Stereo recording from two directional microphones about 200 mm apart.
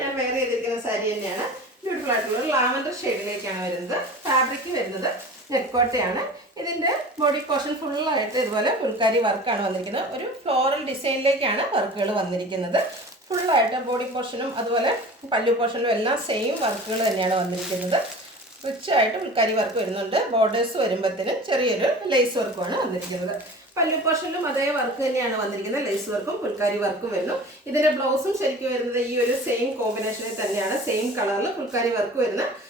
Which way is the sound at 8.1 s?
20° right (ahead or behind).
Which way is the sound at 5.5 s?
15° right (ahead or behind).